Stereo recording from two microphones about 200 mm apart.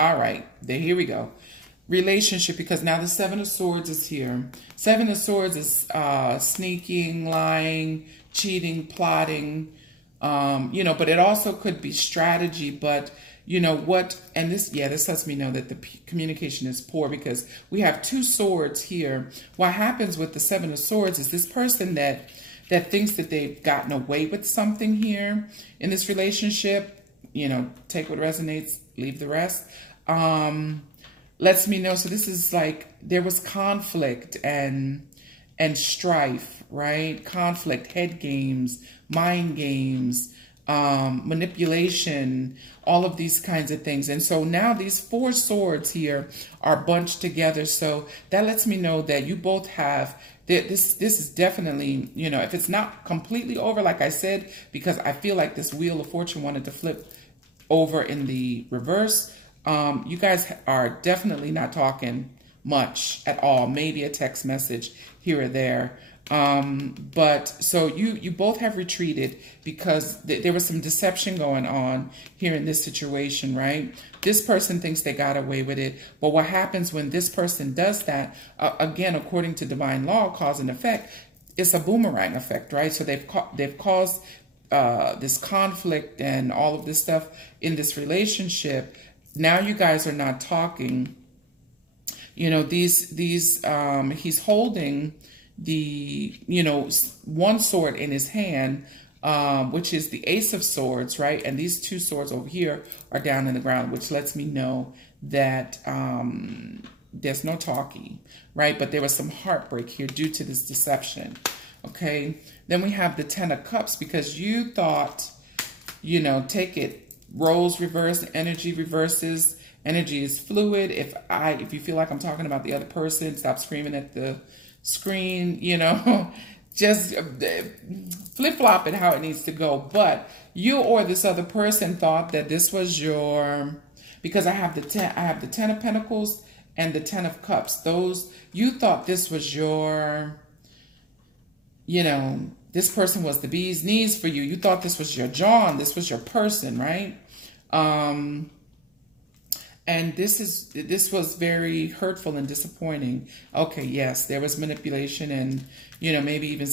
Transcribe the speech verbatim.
All right, then here we go. Relationship, because now the Seven of Swords is here. Seven of Swords is uh, sneaking, lying, cheating, plotting, um, you know, but it also could be strategy. But, you know, what, and this, yeah, this lets me know that the p communication is poor because we have two swords here. What happens with the Seven of Swords is this person that, that thinks that they've gotten away with something here in this relationship, you know, take what resonates, leave the rest. Um, lets me know. So this is like there was conflict and and strife, right? Conflict, head games, mind games, um, manipulation, all of these kinds of things. And so now these four swords here are bunched together. So that lets me know that you both have this. This is definitely, you know, if it's not completely over, like I said, because I feel like this Wheel of Fortune wanted to flip over in the reverse. Um, you guys are definitely not talking much at all. Maybe a text message here or there. Um, but so you, you both have retreated because th there was some deception going on here in this situation, right? This person thinks they got away with it. But what happens when this person does that, uh, again, according to divine law, cause and effect, it's a boomerang effect, right? So they've, ca they've caused uh, this conflict and all of this stuff in this relationship. Now you guys are not talking. You know, these, these, um, he's holding the, you know, one sword in his hand, um, which is the Ace of Swords, right? And these two swords over here are down in the ground, which lets me know that, um, there's no talking, right? But there was some heartbreak here due to this deception. Okay. Then we have the Ten of Cups because you thought, you know, take it, roles reverse, energy reverses, energy is fluid. If I, if you feel like I'm talking about the other person, stop screaming at the screen, you know, just flip flop it how it needs to go. But you or this other person thought that this was your, because I have the ten, I have the Ten of Pentacles and the Ten of Cups. Those, you thought this was your, you know, this person was the bee's knees for you. You thought this was your John. This was your person, right? Um, and this is, this was very hurtful and disappointing. Okay, yes, there was manipulation and, you know, maybe even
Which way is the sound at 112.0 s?
45° right (ahead or behind).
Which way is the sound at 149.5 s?
45° right (ahead or behind).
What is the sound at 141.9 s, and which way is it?
Speech, 45° right (ahead or behind).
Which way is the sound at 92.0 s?
45° right (ahead or behind).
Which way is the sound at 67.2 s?
45° right (ahead or behind).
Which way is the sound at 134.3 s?
45° right (ahead or behind).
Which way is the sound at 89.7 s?
45° right (ahead or behind).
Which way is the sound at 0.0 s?
45° right (ahead or behind).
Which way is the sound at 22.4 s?
45° right (ahead or behind).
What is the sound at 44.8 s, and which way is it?
Speech, 45° right (ahead or behind).